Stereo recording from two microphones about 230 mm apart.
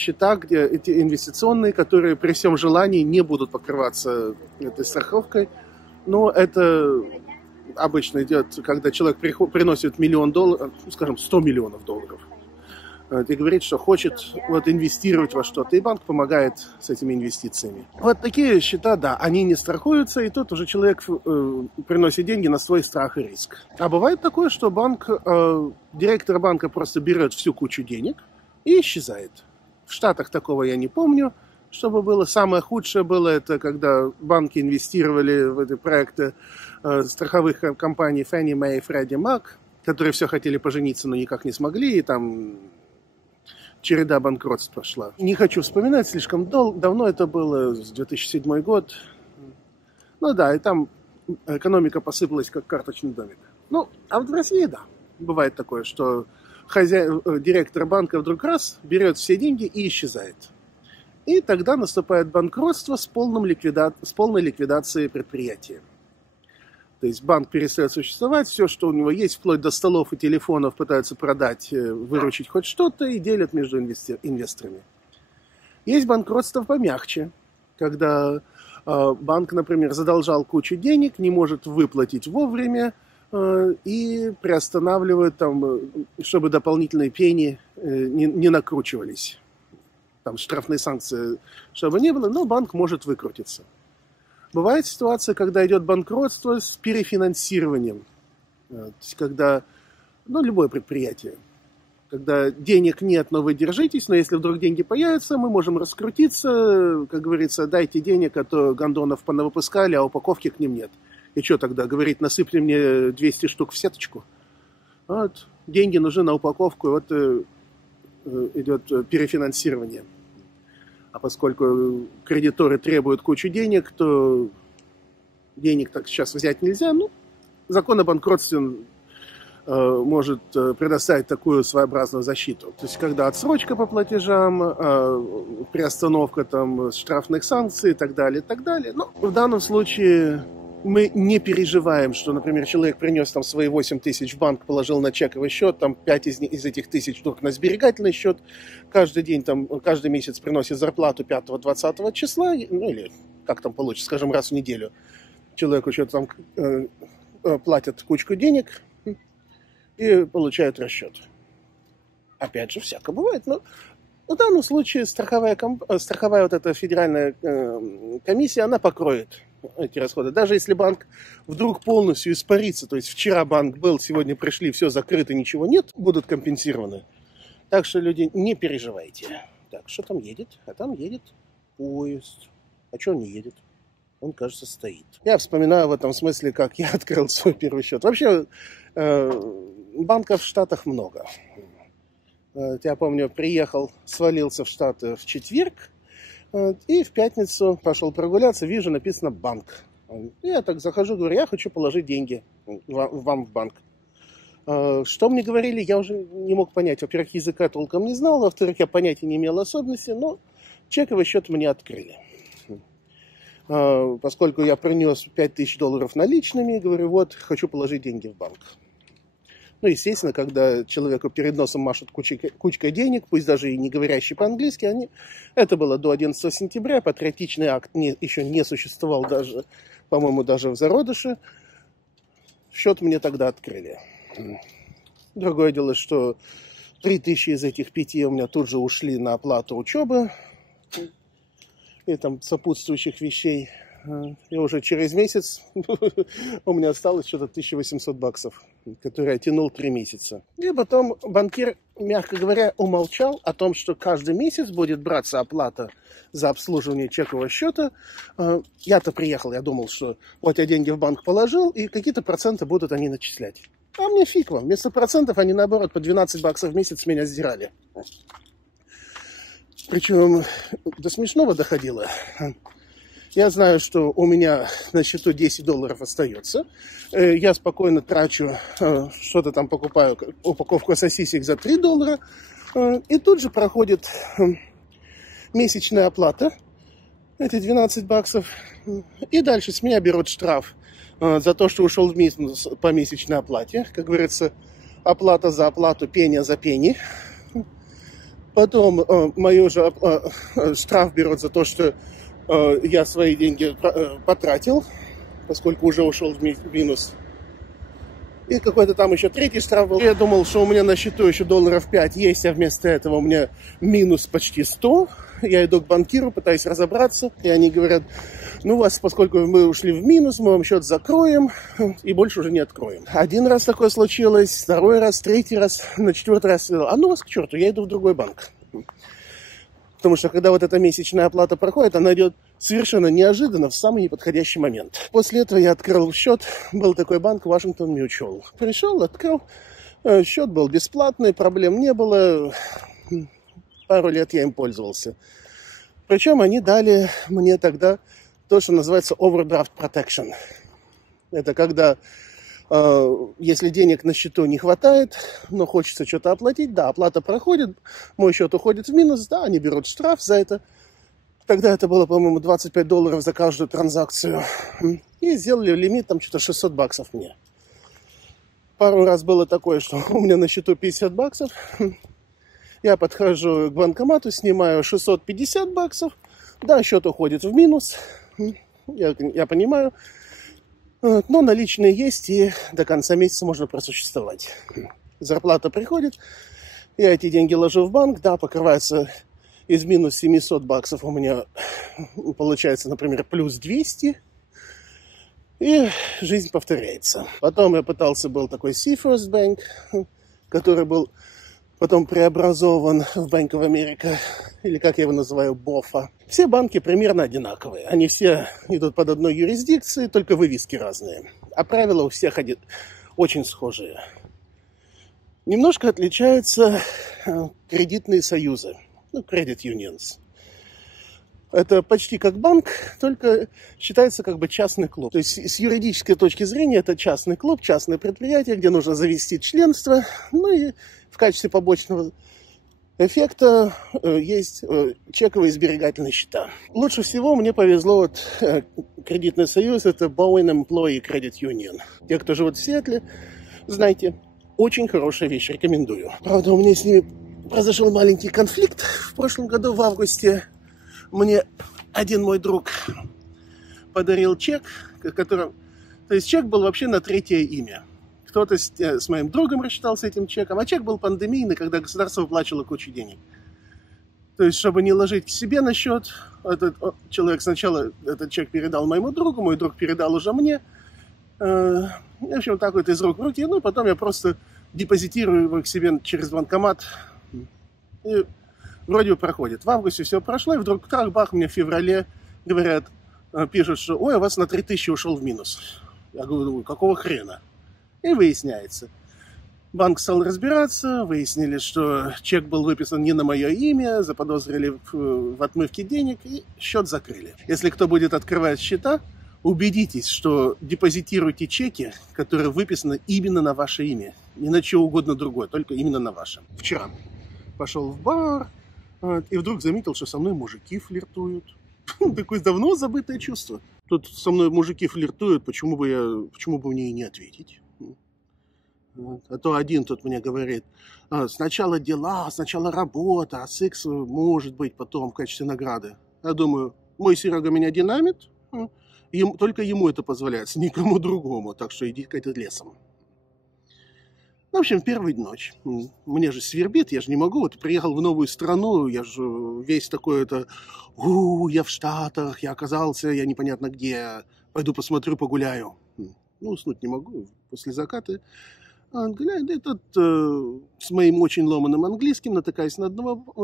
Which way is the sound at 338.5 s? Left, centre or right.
Right.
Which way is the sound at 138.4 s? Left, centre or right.
Centre.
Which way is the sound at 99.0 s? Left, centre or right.
Centre.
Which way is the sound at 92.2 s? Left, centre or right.
Centre.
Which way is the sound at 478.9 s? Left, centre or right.
Centre.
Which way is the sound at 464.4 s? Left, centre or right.
Centre.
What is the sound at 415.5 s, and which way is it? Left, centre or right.
Speech, centre.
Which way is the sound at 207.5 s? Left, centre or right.
Centre.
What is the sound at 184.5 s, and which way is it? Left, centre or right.
Speech, centre.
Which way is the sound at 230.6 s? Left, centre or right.
Centre.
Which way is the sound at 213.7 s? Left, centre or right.
Centre.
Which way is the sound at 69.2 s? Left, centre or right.
Centre.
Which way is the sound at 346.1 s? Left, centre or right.
Centre.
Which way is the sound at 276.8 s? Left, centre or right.
Centre.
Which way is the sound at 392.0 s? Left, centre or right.
Centre.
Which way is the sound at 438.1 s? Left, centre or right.
Centre.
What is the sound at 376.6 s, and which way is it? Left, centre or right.
Speech, centre.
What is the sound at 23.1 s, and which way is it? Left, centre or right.
Speech, centre.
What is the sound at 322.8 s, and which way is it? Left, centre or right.
Speech, centre.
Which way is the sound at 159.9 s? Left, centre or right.
Centre.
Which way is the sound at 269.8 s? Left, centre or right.
Left.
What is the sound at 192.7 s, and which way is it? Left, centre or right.
Speech, centre.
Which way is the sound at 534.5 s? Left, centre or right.
Centre.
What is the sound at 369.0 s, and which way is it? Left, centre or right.
Speech, centre.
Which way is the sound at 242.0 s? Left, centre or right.
Centre.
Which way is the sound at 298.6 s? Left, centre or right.
Centre.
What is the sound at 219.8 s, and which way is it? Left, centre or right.
Speech, centre.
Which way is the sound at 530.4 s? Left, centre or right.
Centre.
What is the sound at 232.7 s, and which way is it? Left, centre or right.
Speech, centre.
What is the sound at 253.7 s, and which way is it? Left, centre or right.
Speech, centre.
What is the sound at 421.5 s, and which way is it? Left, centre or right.
Speech, centre.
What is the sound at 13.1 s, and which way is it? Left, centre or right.
Speech, centre.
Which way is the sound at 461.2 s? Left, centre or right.
Centre.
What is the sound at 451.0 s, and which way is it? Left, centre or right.
Speech, centre.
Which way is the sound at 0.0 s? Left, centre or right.
Centre.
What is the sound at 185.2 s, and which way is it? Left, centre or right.
Speech, centre.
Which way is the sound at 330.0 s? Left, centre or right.
Centre.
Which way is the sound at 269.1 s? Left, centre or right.
Centre.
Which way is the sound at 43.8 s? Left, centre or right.
Centre.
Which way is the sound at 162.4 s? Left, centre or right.
Centre.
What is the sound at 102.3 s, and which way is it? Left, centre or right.
Speech, centre.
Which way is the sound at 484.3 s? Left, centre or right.
Centre.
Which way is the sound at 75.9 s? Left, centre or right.
Centre.